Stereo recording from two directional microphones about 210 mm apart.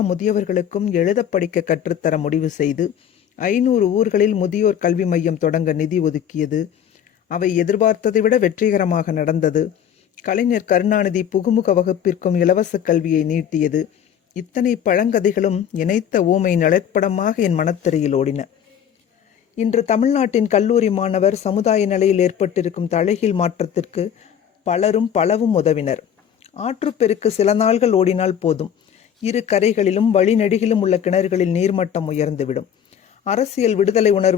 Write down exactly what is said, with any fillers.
முதியவர்களுக்கும் எழுத படிக்க கற்றுத்தர முடிவு செய்து ஐநூறு ஊர்களில் முதியோர் கல்வி மையம் தொடங்க நிதி ஒதுக்கியது. அவை எதிர்பார்த்ததை விட வெற்றிகரமாக நடந்தது. கலைஞர் கருணாநிதி புகுமுக வகுப்பிற்கும் இலவச கல்வியை நீட்டியது. இத்தனை பழங்கதைகளும் இணைத்த ஊமை நிழற்படமாக என் மனத்திரையில் ஓடின. இன்று தமிழ்நாட்டின் கல்லூரி மாணவர் சமுதாய நிலையில் ஏற்பட்டிருக்கும் தலைகீழ் மாற்றத்திற்கு பலரும் பலவும் உதவினர். ஆற்றுப்பெருக்கு சில நாள்கள் ஓடினால் போதும், இரு கரைகளிலும் வழிநெடுகிலும் உள்ள கிணறுகளில் நீர்மட்டம் உயர்ந்துவிடும். அரசியல் விடுதலை உணர்வு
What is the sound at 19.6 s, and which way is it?
A man's voice, 35° left (ahead or behind).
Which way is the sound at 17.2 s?
40° left (ahead or behind).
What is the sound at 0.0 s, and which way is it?
Speech, 35° left (ahead or behind).